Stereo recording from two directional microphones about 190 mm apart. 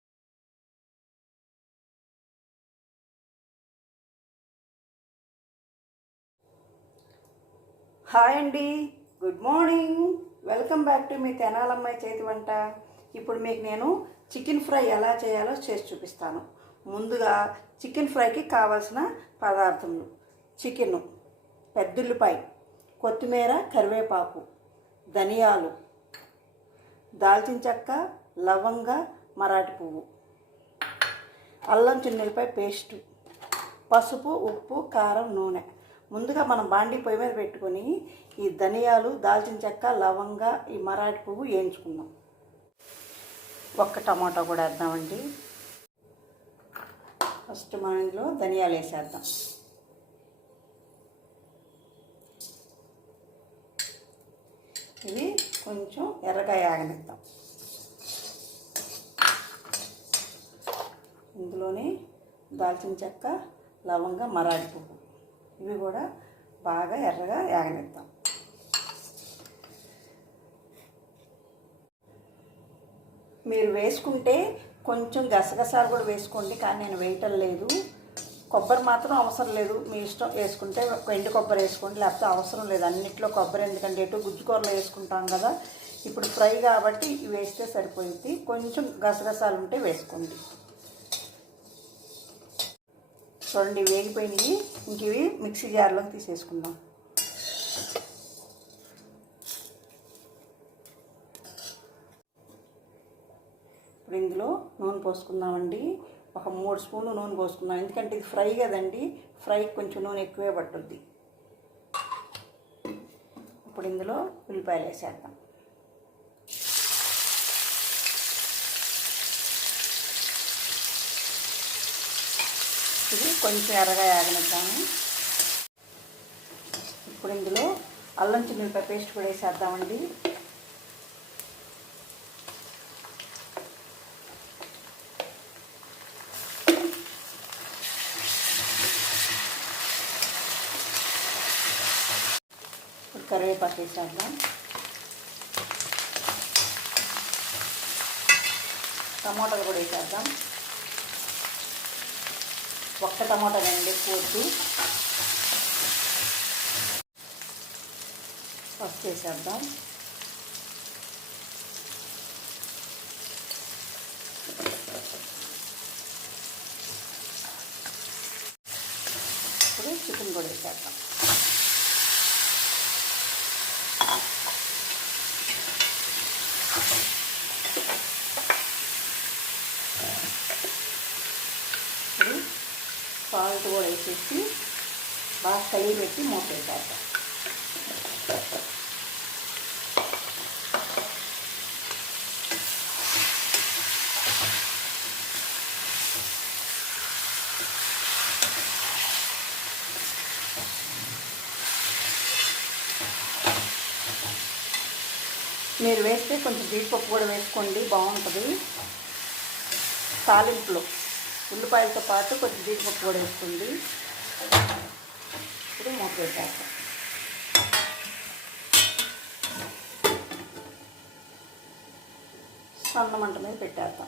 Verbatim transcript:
Hi అండి, good morning. Welcome back to me తెనాలమ్మాయి చేతి వంట. ఇప్పుడు మీకు నేను చికెన్ ఫ్రై ఎలా చేయాలో చేసి చూపిస్తాను. ముందుగా చికెన్ ఫ్రైకి కావాల్సిన పదార్థములు: చికెను, పెద్దుల్లిపాయ, కొత్తిమీర, కరివేపాకు, ధనియాలు, దాల్చిన చెక్క, లవంగ, మరాఠీ పువ్వు, అల్లం చిన్నులపై పేస్టు, పసుపు, ఉప్పు, కారం, నూనె. ముందుగా మనం బాండీ పొయ్యి మీద పెట్టుకొని ఈ ధనియాలు, దాల్చిన చెక్క, లవంగ, ఈ మరాఠీ పువ్వు వేయించుకుందాం. ఒక్క టమాటా కూడా వేద్దామండి. ఫస్ట్ మనం ఇందులో ధనియాలు వేసేద్దాం. ఇవి కొంచెం ఎర్రగా ఆగనిద్దాం. ఇందులోనే దాల్చిన చెక్క, లవంగ, మరాఠీ పువ్వు ఇవి కూడా బాగా ఎర్రగా యాగనిద్దాం. మీరు వేసుకుంటే కొంచెం గసగసాలు కూడా వేసుకోండి, కానీ నేను వేయటం లేదు. కొబ్బరి మాత్రం అవసరం లేదు, మీ ఇష్టం. వేసుకుంటే ఎండు కొబ్బరి వేసుకోండి, లేకపోతే అవసరం లేదు. అన్నిట్లో కొబ్బరి ఎందుకంటే ఎటు గుజ్జుకూరలో వేసుకుంటాం కదా. ఇప్పుడు ఫ్రై కాబట్టి ఇవి వేస్తే సరిపోయింది. కొంచెం గసగసాలు ఉంటే వేసుకోండి. చూడండి, వేగిపోయినవి. ఇంక ఇవి మిక్సీ జార్లోకి తీసేసుకుందాం. ఇప్పుడు ఇందులో నూనె పోసుకుందామండి. ఒక మూడు స్పూన్లు నూనె పోసుకుందాం, ఎందుకంటే ఇది ఫ్రై కదండి. ఫ్రై కొంచెం నూనె ఎక్కువే పట్టుద్ది. ఇప్పుడు ఇందులో ఉల్లిపాయలు వేసేద్దాం. ఇది కొంచెం ఎర్రగా యాగనిద్దాము. ఇప్పుడు ఇందులో అల్లం చిన్నులపై పేస్ట్ కూడా వేసేద్దామండి. ఇప్పుడు కరివేపాకు వేసేద్దాం. టమాటాలు కూడా వేసేద్దాం. ఒక్క టమాటా రెండు ఎక్కువ వద్దు. ఫస్ట్ వేసేద్దాం. ఇప్పుడు చికెన్ కూడా వేసేద్దాం. సాల్ట్ కూడా వేసేసి బాగా కలిగి పెట్టి మూత వేసేద్దాం. మీరు వేస్తే కొంచెం జీడిపప్పు కూడా వేసుకోండి, బాగుంటుంది. తాలింపులో ఉల్లిపాయలతో పాటు కొంచెం జీడిపప్పు కూడా వేసుకోండి. ఇప్పుడు మూత వేసేస్తాం. సన్న మంట మీద పెట్టేద్దాం.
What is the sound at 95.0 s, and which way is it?
Speech, 25° right (ahead or behind).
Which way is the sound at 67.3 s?
25° right (ahead or behind).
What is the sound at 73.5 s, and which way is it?
A woman's voice, 25° right (ahead or behind).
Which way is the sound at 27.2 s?
25° right (ahead or behind).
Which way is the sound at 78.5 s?
25° right (ahead or behind).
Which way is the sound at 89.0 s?
25° right (ahead or behind).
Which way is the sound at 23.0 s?
30° right (ahead or behind).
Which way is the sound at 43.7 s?
5° left (ahead or behind).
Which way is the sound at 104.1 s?
25° right (ahead or behind).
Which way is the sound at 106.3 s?
25° right (ahead or behind).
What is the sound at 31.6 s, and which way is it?
A woman's voice, 20° right (ahead or behind).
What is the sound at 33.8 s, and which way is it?
A woman's voice, 20° right (ahead or behind).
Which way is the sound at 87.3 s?
25° right (ahead or behind).